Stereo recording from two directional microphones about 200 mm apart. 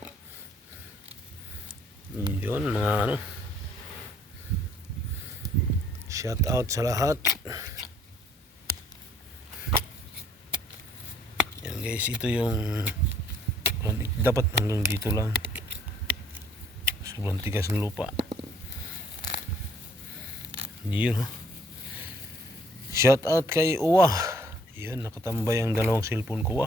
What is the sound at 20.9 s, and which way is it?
Speech, 5° right (ahead or behind).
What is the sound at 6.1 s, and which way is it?
Speech, 15° right (ahead or behind).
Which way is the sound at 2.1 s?
10° right (ahead or behind).